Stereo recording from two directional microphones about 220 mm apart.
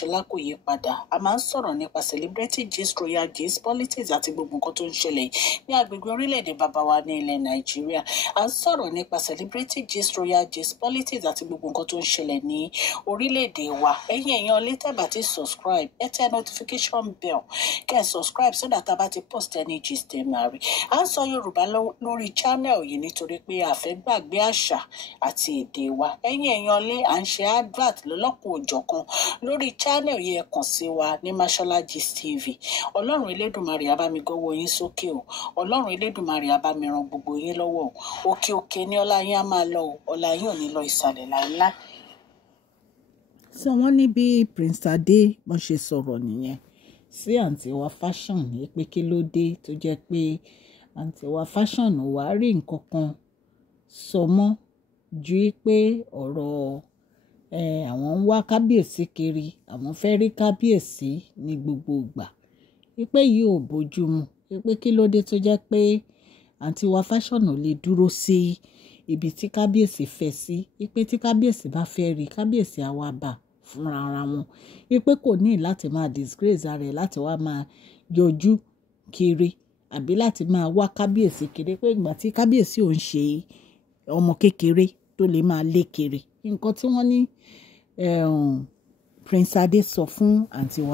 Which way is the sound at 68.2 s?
25° left (ahead or behind).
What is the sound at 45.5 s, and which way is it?
A woman's voice, 35° left (ahead or behind).